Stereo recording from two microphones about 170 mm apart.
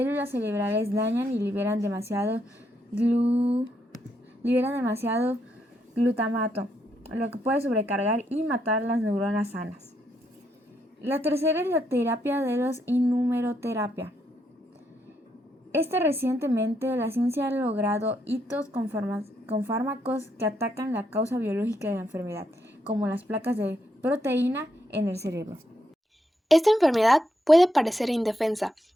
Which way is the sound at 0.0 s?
10° right (ahead or behind).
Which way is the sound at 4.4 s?
15° right (ahead or behind).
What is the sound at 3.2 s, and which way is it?
Speech, 35° right (ahead or behind).